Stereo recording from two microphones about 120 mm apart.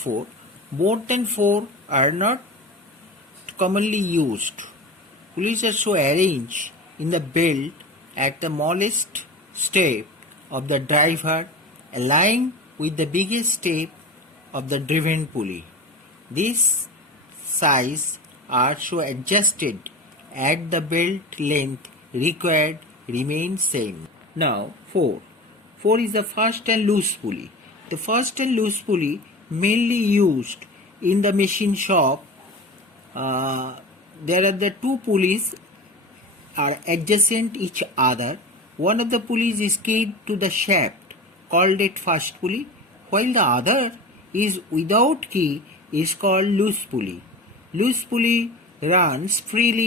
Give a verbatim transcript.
four. More than four are not commonly used. Pulleys are so arranged in the belt at the smallest step of the driver, aligning with the biggest step of the driven pulley. These sizes are so adjusted at the belt length required remains same. Now four. four is the fast and loose pulley. The fast and loose pulley mainly used in the machine shop. Uh, there are the two pulleys are adjacent each other. One of the pulleys is keyed to the shaft, called it fast pulley, while the other is without key, is called loose pulley. Loose pulley runs freely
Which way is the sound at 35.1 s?
90° right.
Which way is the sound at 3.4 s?
90° right.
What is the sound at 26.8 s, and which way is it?
Speech, 85° right.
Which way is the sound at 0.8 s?
90° right.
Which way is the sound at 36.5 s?
90° right.